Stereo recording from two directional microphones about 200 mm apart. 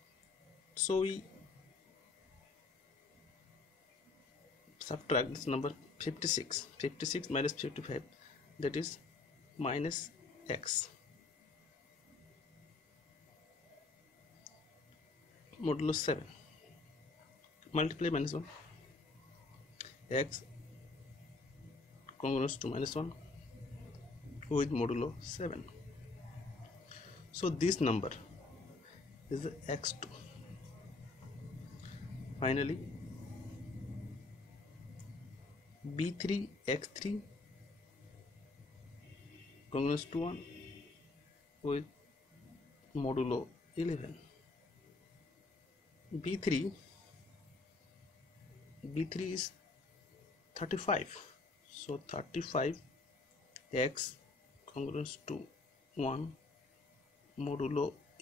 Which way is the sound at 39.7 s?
30° left (ahead or behind).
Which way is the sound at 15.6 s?
35° left (ahead or behind).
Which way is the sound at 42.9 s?
30° left (ahead or behind).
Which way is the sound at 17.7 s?
35° left (ahead or behind).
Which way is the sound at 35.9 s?
40° left (ahead or behind).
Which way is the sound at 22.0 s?
35° left (ahead or behind).